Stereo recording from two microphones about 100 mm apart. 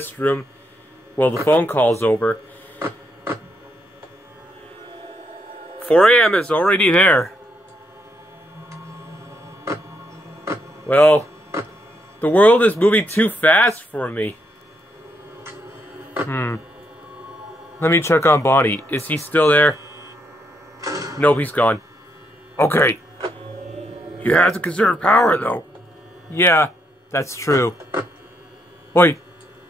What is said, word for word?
room while the phone call's over. four A M is already there. Well, the world is moving too fast for me. Hmm. Let me check on Bonnie. Is he still there? Nope, he's gone. Okay. You have to conserve power, though. Yeah, that's true. Wait,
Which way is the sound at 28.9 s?
20° left (ahead or behind).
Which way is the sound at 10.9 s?
15° left (ahead or behind).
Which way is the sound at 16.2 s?
25° left (ahead or behind).